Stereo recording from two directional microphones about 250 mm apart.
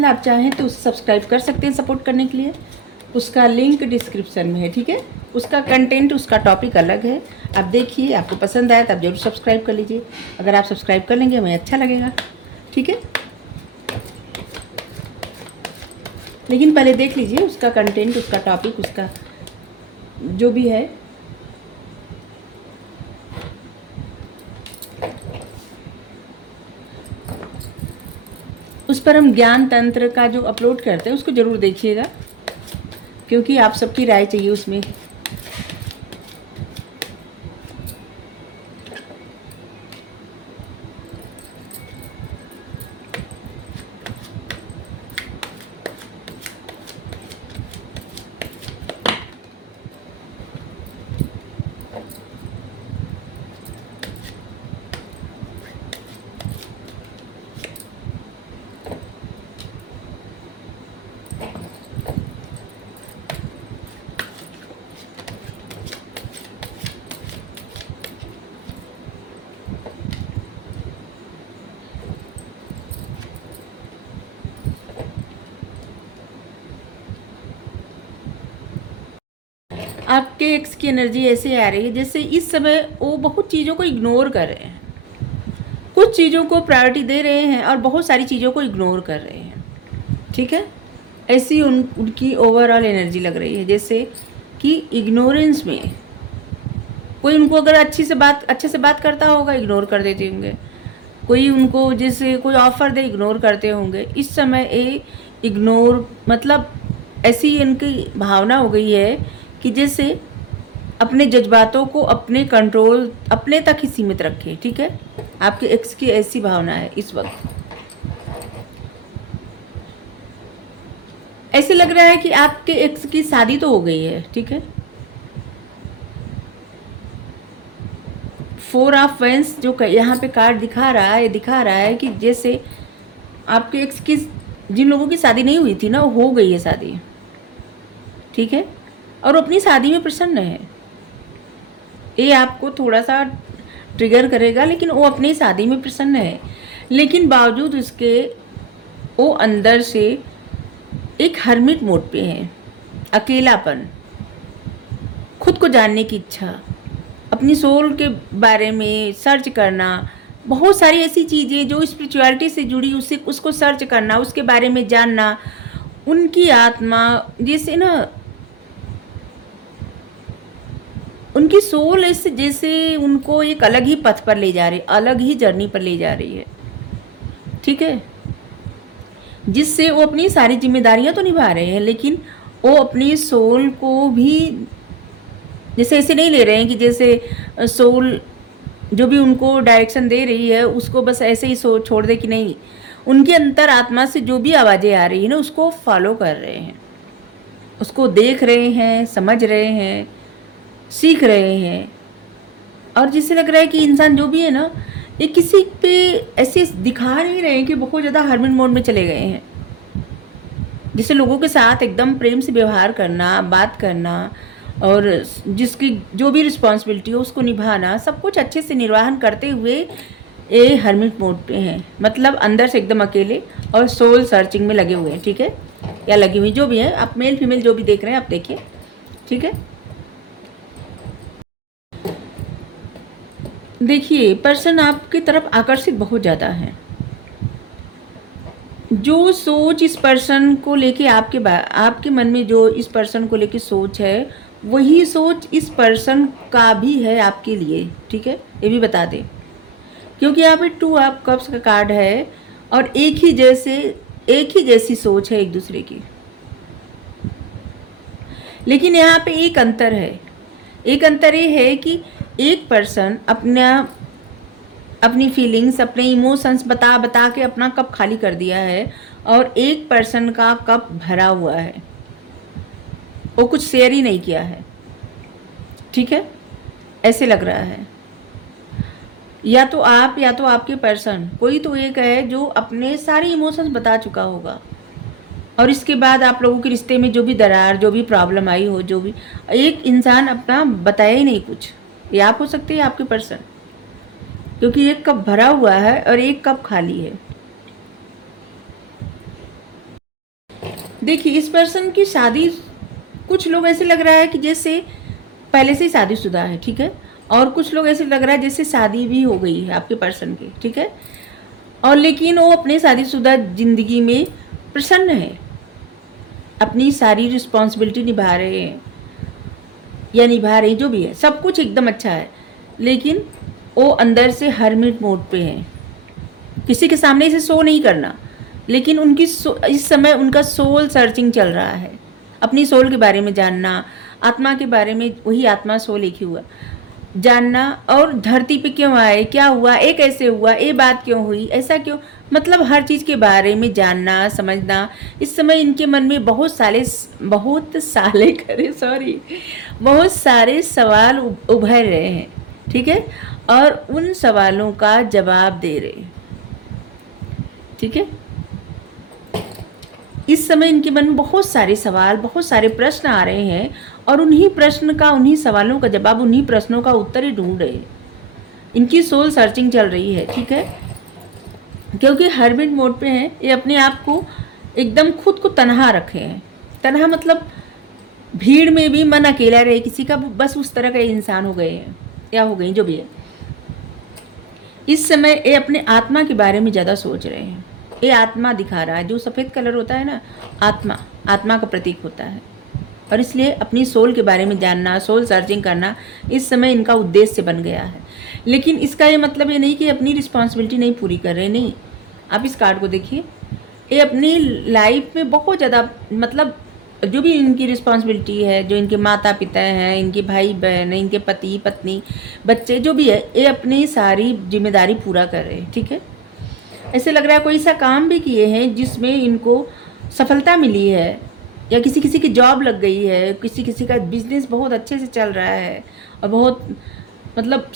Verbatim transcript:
आप चाहें तो उसे सब्सक्राइब कर सकते हैं सपोर्ट करने के लिए, उसका लिंक डिस्क्रिप्शन में है, ठीक है। उसका कंटेंट, उसका टॉपिक अलग है। आप देखिए, आपको पसंद आए तो आप जरूर सब्सक्राइब कर लीजिए। अगर आप सब्सक्राइब कर लेंगे हमें अच्छा लगेगा, ठीक है। लेकिन पहले देख लीजिए उसका कंटेंट, उसका टॉपिक, उसका जो भी है। उस पर हम ज्ञान तंत्र का जो अपलोड करते हैं उसको ज़रूर देखिएगा, क्योंकि आप सबकी राय चाहिए उसमें। आपके एक्स की एनर्जी ऐसे आ रही है जैसे इस समय वो बहुत चीज़ों को इग्नोर कर रहे हैं, कुछ चीज़ों को प्रायोरिटी दे रहे हैं और बहुत सारी चीज़ों को इग्नोर कर रहे हैं, ठीक है। ऐसी उन उनकी ओवरऑल एनर्जी लग रही है, जैसे कि इग्नोरेंस में कोई उनको अगर अच्छी से बात अच्छे से बात करता होगा इग्नोर कर देते होंगे, कोई उनको जैसे कोई ऑफ़र दे इग्नोर करते होंगे। इस समय ये इग्नोर मतलब ऐसी इनकी भावना हो गई है कि जैसे अपने जज्बातों को अपने कंट्रोल अपने तक ही सीमित रखे, ठीक है। आपके एक्स की ऐसी भावना है इस वक्त। ऐसे लग रहा है कि आपके एक्स की शादी तो हो गई है, ठीक है। फोर ऑफ वेंस जो यहाँ पे कार्ड दिखा रहा है, दिखा रहा है कि जैसे आपके एक्स की जिन लोगों की शादी नहीं हुई थी ना, वो हो गई है शादी, ठीक है। और अपनी शादी में प्रसन्न है। ये आपको थोड़ा सा ट्रिगर करेगा, लेकिन वो अपनी शादी में प्रसन्न है। लेकिन बावजूद उसके वो अंदर से एक हर्मिट मोड पे है, अकेलापन, खुद को जानने की इच्छा, अपनी सोल के बारे में सर्च करना, बहुत सारी ऐसी चीज़ें जो स्पिरिचुअलिटी से जुड़ी उसे उसको सर्च करना, उसके बारे में जानना। उनकी आत्मा जैसे ना, उनकी सोल ऐसे जैसे उनको एक अलग ही पथ पर ले जा रही, अलग ही जर्नी पर ले जा रही है, ठीक है। जिससे वो अपनी सारी जिम्मेदारियां तो निभा रहे हैं, लेकिन वो अपनी सोल को भी जैसे ऐसे नहीं ले रहे हैं कि जैसे सोल जो भी उनको डायरेक्शन दे रही है उसको बस ऐसे ही सो छोड़ दे कि नहीं। उनके अंतर आत्मा से जो भी आवाज़ें आ रही है ना, उसको फॉलो कर रहे हैं, उसको देख रहे हैं, समझ रहे हैं, सीख रहे हैं। और जिससे लग रहा है कि इंसान जो भी है ना, ये किसी पे ऐसे दिखा नहीं रहे हैं कि बहुत ज़्यादा हर्मिट मोड में चले गए हैं। जिससे लोगों के साथ एकदम प्रेम से व्यवहार करना, बात करना और जिसकी जो भी रिस्पॉन्सिबिलिटी हो उसको निभाना, सब कुछ अच्छे से निर्वहन करते हुए ये हर्मिट मोड पे हैं। मतलब अंदर से एकदम अकेले और सोल सर्चिंग में लगे हुए हैं, ठीक है, या लगी हुई जो भी है। आप मेल फीमेल जो भी देख रहे हैं आप देखिए, ठीक है। देखिए, पर्सन आपकी तरफ आकर्षित बहुत ज़्यादा है। जो सोच इस पर्सन को लेके आपके आपके मन में जो इस पर्सन को लेके सोच है, वही सोच इस पर्सन का भी है आपके लिए, ठीक है, ये भी बता दें। क्योंकि यहाँ पे टू ऑफ कप्स का कार्ड है और एक ही जैसे एक ही जैसी सोच है एक दूसरे की। लेकिन यहाँ पे एक अंतर है, एक अंतर ये है कि एक पर्सन अपना अपनी फीलिंग्स, अपने इमोशंस बता बता के अपना कप खाली कर दिया है और एक पर्सन का कप भरा हुआ है, वो कुछ शेयर ही नहीं किया है, ठीक है, ऐसे लग रहा है। या तो आप या तो आपके पर्सन, कोई तो एक है जो अपने सारे इमोशंस बता चुका होगा और इसके बाद आप लोगों के रिश्ते में जो भी दरार, जो भी प्रॉब्लम आई हो, जो भी, एक इंसान अपना बताया ही नहीं कुछ। ये आप हो सकते हैं, आपके पर्सन, क्योंकि एक कप भरा हुआ है और एक कप खाली है। देखिए, इस पर्सन की शादी, कुछ लोग ऐसे लग रहा है कि जैसे पहले से ही शादीशुदा है, ठीक है, और कुछ लोग ऐसे लग रहा है जैसे शादी भी हो गई है आपके पर्सन की, ठीक है, और लेकिन वो अपने शादीशुदा जिंदगी में प्रसन्न है, अपनी सारी रिस्पॉन्सिबिलिटी निभा रहे हैं या निभा रहे, जो भी है, सब कुछ एकदम अच्छा है, लेकिन वो अंदर से हर्मिट मोड पे है। किसी के सामने इसे शो नहीं करना, लेकिन उनकी इस समय उनका सोल सर्चिंग चल रहा है, अपनी सोल के बारे में जानना, आत्मा के बारे में, वही आत्मा सोल एक ही हुआ, जानना, और धरती पे क्यों आए, क्या हुआ, ये कैसे हुआ, ये बात क्यों हुई, ऐसा क्यों, मतलब हर चीज़ के बारे में जानना, समझना। इस समय इनके मन में बहुत सारे बहुत साले करे सॉरी बहुत सारे सवाल उभर रहे हैं, ठीक है, और उन सवालों का जवाब दे रहे हैं, ठीक है। इस समय इनके मन में बहुत सारे सवाल, बहुत सारे प्रश्न आ रहे हैं और उन्हीं प्रश्न का, उन्हीं सवालों का जवाब, उन्हीं प्रश्नों का उत्तर ही ढूंढ रहे हैं। इनकी सोल सर्चिंग चल रही है, ठीक है, क्योंकि हर्मिट मोड पे हैं। ये अपने आप को एकदम खुद को तन्हा रखे हैं। तन्हा मतलब भीड़ में भी मन अकेला रहे किसी का, बस उस तरह का इंसान हो गए हैं या हो गई, जो भी है। इस समय ये अपने आत्मा के बारे में ज़्यादा सोच रहे हैं। ये आत्मा दिखा रहा है, जो सफ़ेद कलर होता है ना, आत्मा, आत्मा का प्रतीक होता है, और इसलिए अपनी सोल के बारे में जानना, सोल सर्चिंग करना इस समय इनका उद्देश्य बन गया है। लेकिन इसका ये मतलब ये नहीं कि अपनी रिस्पॉन्सिबिलिटी नहीं पूरी कर रहे, नहीं। आप इस कार्ड को देखिए, ये अपनी लाइफ में बहुत ज़्यादा, मतलब जो भी इनकी रिस्पॉन्सिबिलिटी है, जो इनके माता पिता हैं, इनके भाई बहन, इनके पति पत्नी, बच्चे, जो भी है, ये अपनी सारी जिम्मेदारी पूरा कर रहे हैं, ठीक है। ऐसे लग रहा है कोई सा काम भी किए हैं जिसमें इनको सफलता मिली है, या किसी किसी की जॉब लग गई है, किसी किसी का बिजनेस बहुत अच्छे से चल रहा है और बहुत मतलब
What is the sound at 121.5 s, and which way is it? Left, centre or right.
A woman's voice, right.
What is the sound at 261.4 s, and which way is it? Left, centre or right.
A woman's voice, right.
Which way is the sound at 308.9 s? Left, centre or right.
Right.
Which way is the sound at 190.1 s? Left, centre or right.
Right.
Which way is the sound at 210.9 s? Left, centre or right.
Right.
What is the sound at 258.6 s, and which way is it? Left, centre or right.
Speech, right.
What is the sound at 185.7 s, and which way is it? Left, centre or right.
A woman's voice, right.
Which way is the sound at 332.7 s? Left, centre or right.
Right.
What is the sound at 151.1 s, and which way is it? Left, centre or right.
A woman's voice, right.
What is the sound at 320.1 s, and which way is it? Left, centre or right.
A woman's voice, right.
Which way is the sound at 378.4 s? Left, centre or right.
Right.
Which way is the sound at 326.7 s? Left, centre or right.
Right.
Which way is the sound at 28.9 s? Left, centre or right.
Right.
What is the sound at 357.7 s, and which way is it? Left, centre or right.
Speech, right.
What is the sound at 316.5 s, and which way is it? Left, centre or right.
A woman's voice, right.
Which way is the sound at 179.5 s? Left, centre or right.
Right.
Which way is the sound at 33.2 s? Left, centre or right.
Right.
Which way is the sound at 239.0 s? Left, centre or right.
Right.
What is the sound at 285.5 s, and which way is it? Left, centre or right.
Speech, right.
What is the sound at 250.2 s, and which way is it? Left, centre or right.
Speech, right.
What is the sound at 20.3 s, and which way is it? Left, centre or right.
A woman's voice, right.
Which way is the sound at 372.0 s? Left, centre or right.
Right.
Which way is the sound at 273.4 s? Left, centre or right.
Right.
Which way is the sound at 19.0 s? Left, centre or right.
Right.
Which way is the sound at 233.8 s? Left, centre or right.
Right.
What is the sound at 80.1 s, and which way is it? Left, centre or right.
A woman's voice, right.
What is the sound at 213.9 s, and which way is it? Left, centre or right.
Speech, right.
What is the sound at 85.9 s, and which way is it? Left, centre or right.
A woman's voice, right.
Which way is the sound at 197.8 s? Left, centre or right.
Right.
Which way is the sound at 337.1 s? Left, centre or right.
Right.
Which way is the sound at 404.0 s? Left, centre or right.
Right.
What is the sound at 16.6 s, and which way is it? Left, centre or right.
A woman's voice, right.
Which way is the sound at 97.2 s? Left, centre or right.
Right.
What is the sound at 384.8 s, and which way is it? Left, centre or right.
Speech, right.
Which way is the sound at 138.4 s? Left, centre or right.
Right.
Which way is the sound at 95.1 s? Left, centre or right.
Right.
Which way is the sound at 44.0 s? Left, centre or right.
Centre.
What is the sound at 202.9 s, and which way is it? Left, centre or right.
A woman's voice, right.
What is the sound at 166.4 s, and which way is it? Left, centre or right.
A woman's voice, right.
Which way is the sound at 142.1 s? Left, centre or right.
Right.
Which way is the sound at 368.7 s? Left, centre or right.
Right.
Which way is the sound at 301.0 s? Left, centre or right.
Right.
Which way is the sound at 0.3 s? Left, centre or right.
Right.